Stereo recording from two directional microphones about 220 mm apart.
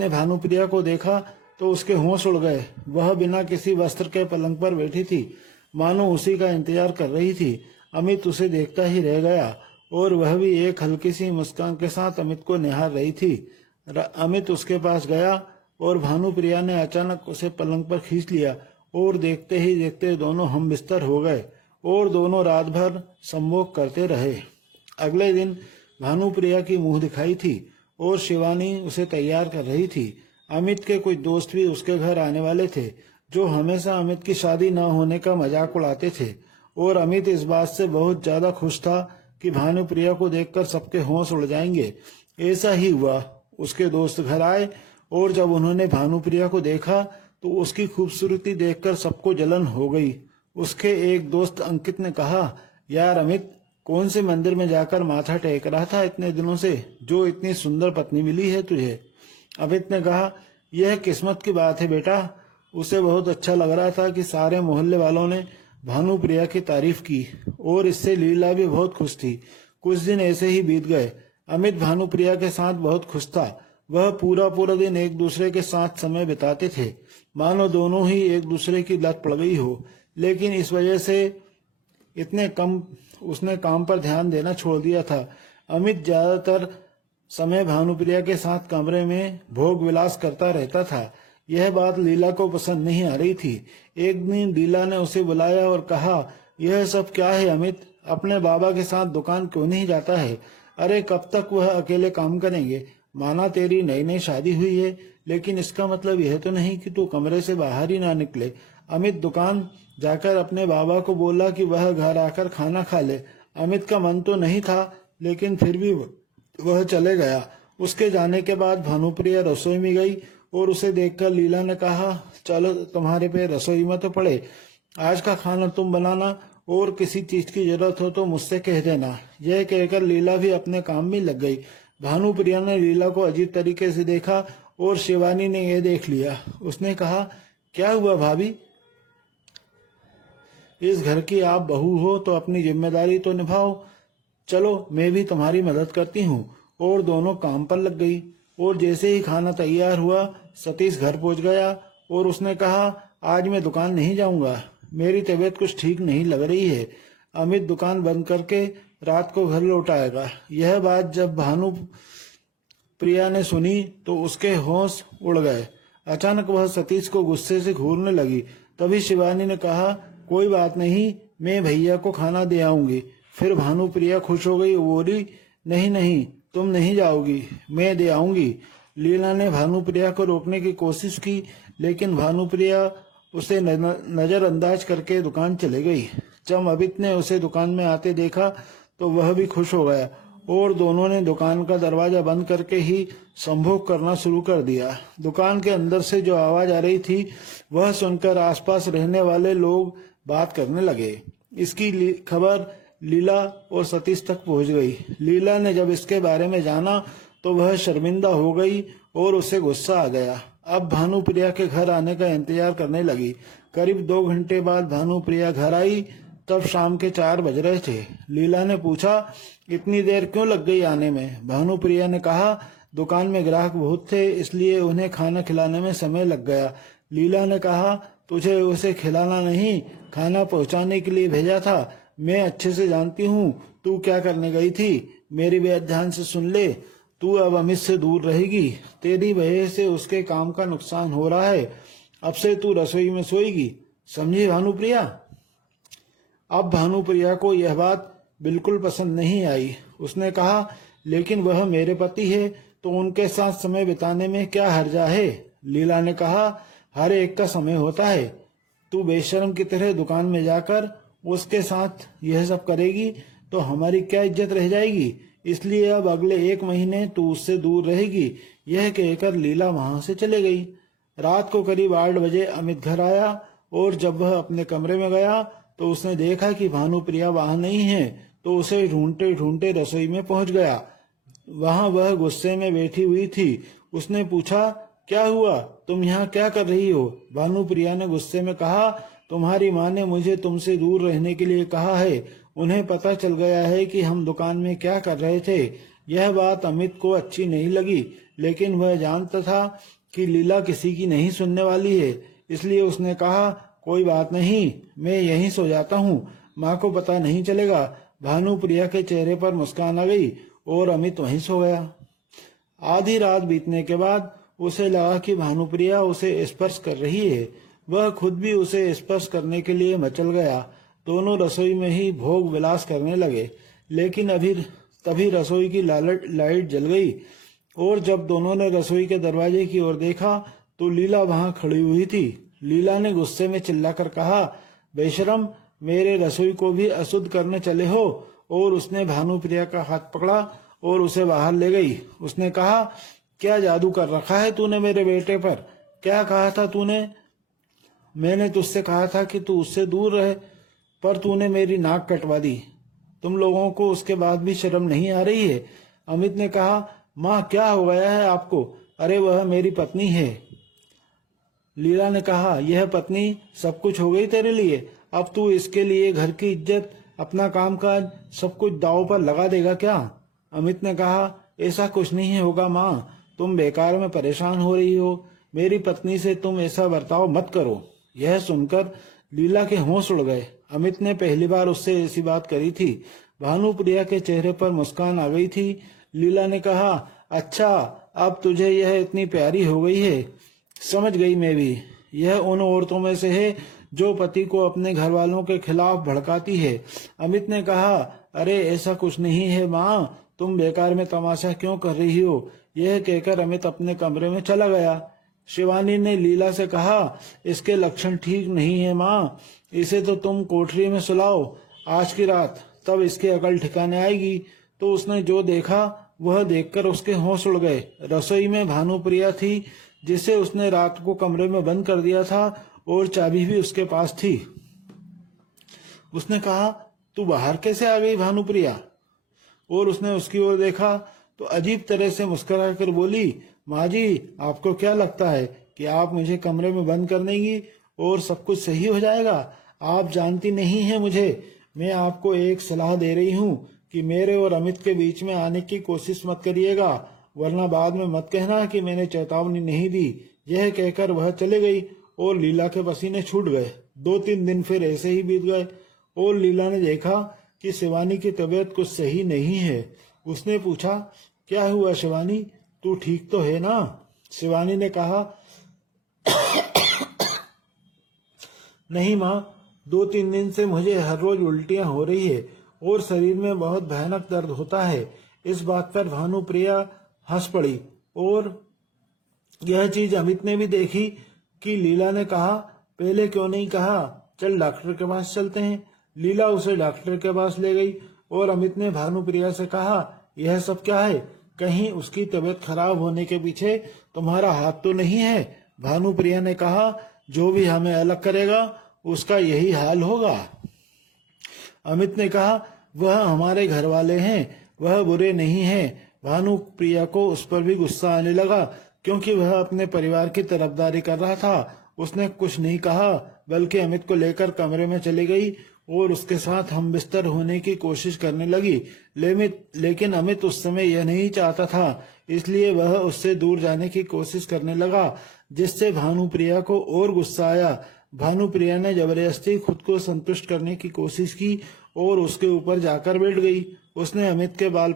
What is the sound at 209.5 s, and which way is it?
A man's voice, 40° right (ahead or behind).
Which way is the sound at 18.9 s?
40° right (ahead or behind).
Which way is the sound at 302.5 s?
40° right (ahead or behind).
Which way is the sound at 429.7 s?
40° right (ahead or behind).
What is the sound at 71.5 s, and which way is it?
Speech, 40° right (ahead or behind).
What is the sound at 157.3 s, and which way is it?
Speech, 45° right (ahead or behind).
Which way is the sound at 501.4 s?
45° right (ahead or behind).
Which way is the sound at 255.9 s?
40° right (ahead or behind).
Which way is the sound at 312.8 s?
35° right (ahead or behind).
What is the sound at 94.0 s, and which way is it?
A man's voice, 40° right (ahead or behind).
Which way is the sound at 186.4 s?
45° right (ahead or behind).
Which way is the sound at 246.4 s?
35° right (ahead or behind).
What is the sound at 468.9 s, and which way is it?
Speech, 30° right (ahead or behind).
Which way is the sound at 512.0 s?
40° right (ahead or behind).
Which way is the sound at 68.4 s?
40° right (ahead or behind).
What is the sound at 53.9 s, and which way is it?
A man's voice, 40° right (ahead or behind).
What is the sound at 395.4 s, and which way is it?
A man's voice, 40° right (ahead or behind).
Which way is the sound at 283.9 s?
40° right (ahead or behind).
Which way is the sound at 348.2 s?
40° right (ahead or behind).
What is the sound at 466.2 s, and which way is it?
Cough, 35° right (ahead or behind).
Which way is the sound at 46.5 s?
40° right (ahead or behind).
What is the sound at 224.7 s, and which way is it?
A man's voice, 40° right (ahead or behind).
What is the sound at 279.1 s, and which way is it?
Speech, 40° right (ahead or behind).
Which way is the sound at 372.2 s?
40° right (ahead or behind).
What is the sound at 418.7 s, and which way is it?
A man's voice, 40° right (ahead or behind).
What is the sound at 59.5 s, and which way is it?
A man's voice, 40° right (ahead or behind).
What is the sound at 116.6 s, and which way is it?
Speech, 40° right (ahead or behind).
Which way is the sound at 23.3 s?
40° right (ahead or behind).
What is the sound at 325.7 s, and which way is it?
Speech, 40° right (ahead or behind).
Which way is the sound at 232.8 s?
40° right (ahead or behind).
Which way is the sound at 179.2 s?
45° right (ahead or behind).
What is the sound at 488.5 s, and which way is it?
Speech, 25° right (ahead or behind).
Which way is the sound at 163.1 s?
45° right (ahead or behind).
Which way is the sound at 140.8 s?
40° right (ahead or behind).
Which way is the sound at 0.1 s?
40° right (ahead or behind).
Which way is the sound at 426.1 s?
40° right (ahead or behind).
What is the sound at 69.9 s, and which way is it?
A man's voice, 45° right (ahead or behind).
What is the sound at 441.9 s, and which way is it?
Speech, 35° right (ahead or behind).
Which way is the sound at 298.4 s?
40° right (ahead or behind).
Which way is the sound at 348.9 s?
40° right (ahead or behind).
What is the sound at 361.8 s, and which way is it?
Speech, 40° right (ahead or behind).